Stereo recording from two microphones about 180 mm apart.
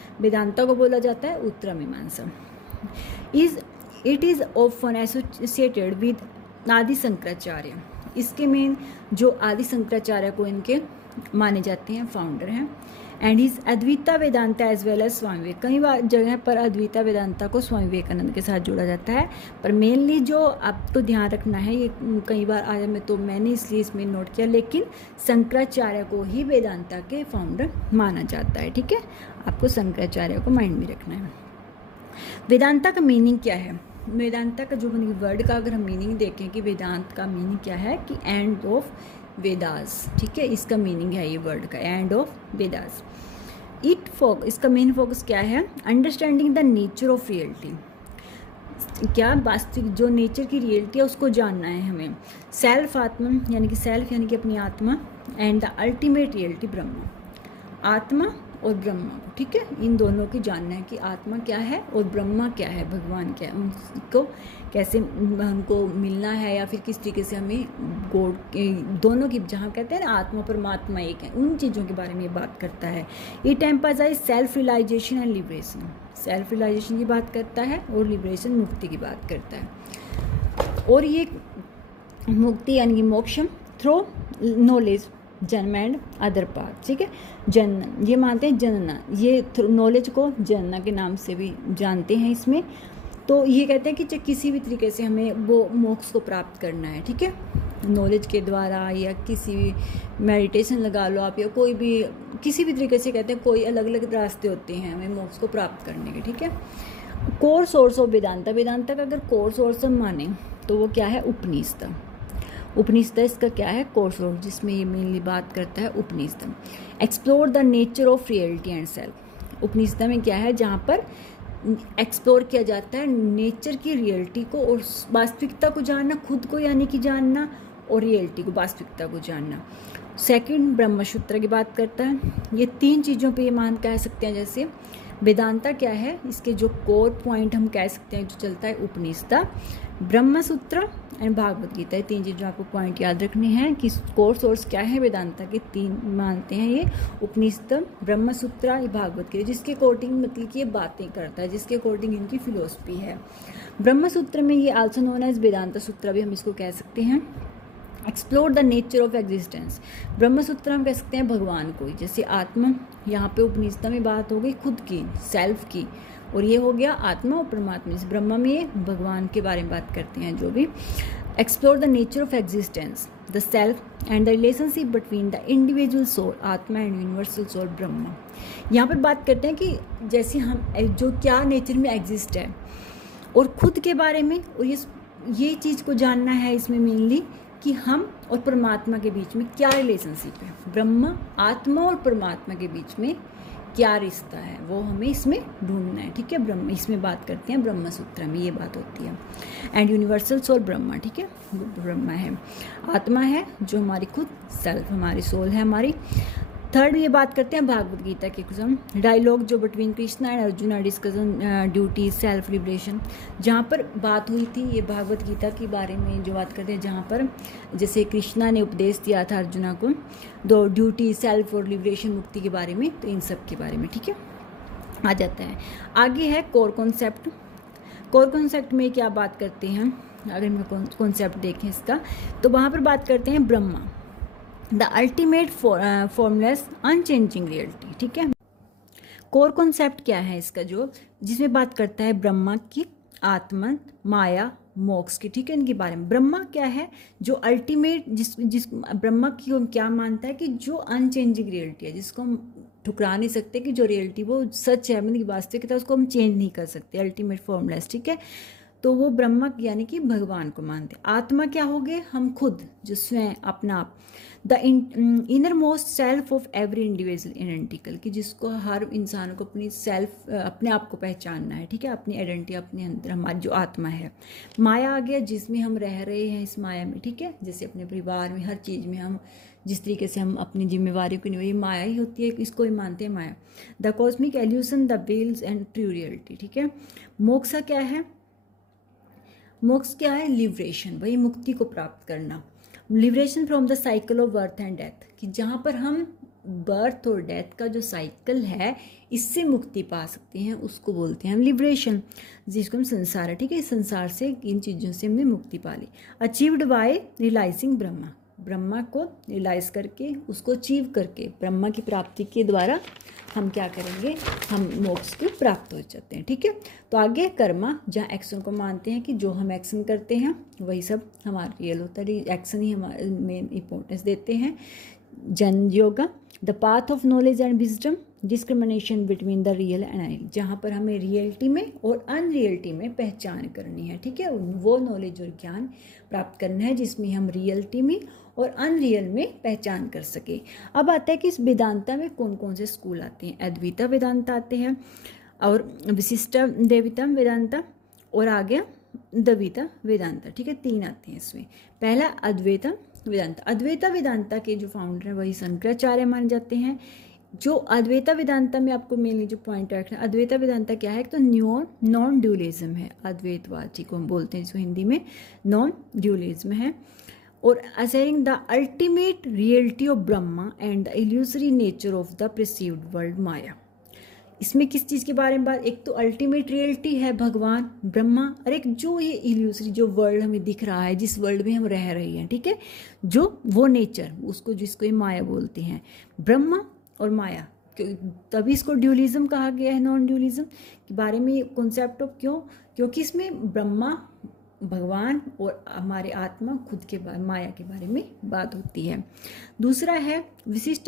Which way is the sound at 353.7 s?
60° left (ahead or behind).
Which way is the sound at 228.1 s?
60° left (ahead or behind).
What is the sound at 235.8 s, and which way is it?
A woman's voice, 70° left (ahead or behind).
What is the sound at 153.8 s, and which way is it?
A woman's voice, 50° left (ahead or behind).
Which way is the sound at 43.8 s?
65° left (ahead or behind).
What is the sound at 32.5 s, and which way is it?
A woman's voice, 60° left (ahead or behind).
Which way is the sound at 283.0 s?
60° left (ahead or behind).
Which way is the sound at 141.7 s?
55° left (ahead or behind).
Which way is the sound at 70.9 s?
55° left (ahead or behind).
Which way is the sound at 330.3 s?
50° left (ahead or behind).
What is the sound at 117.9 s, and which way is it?
A woman's voice, 45° left (ahead or behind).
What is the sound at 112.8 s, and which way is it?
Speech, 45° left (ahead or behind).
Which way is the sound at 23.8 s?
60° left (ahead or behind).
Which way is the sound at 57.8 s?
65° left (ahead or behind).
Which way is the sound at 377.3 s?
60° left (ahead or behind).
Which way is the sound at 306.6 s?
65° left (ahead or behind).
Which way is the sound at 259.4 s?
55° left (ahead or behind).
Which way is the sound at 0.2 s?
55° left (ahead or behind).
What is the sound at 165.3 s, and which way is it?
A woman's voice, 55° left (ahead or behind).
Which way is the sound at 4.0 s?
65° left (ahead or behind).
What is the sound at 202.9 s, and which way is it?
A woman's voice, 55° left (ahead or behind).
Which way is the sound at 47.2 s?
65° left (ahead or behind).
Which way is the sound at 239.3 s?
60° left (ahead or behind).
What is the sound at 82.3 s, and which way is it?
A woman's voice, 40° left (ahead or behind).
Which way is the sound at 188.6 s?
55° left (ahead or behind).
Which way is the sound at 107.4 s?
35° left (ahead or behind).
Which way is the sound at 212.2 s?
60° left (ahead or behind).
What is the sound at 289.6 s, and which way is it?
A woman's voice, 65° left (ahead or behind).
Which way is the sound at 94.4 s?
55° left (ahead or behind).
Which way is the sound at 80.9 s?
50° left (ahead or behind).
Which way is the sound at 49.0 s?
60° left (ahead or behind).